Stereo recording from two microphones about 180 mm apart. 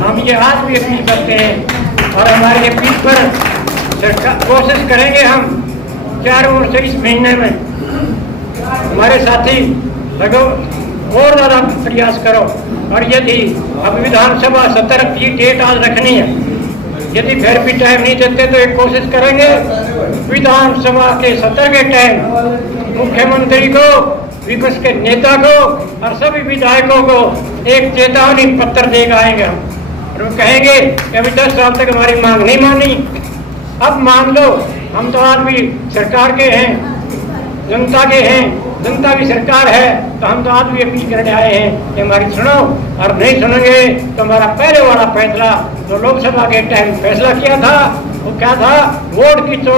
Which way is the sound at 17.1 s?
70° left (ahead or behind).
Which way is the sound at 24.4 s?
70° left (ahead or behind).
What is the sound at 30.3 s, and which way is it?
A man's voice, 75° left (ahead or behind).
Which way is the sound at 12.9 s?
70° left (ahead or behind).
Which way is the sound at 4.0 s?
70° left (ahead or behind).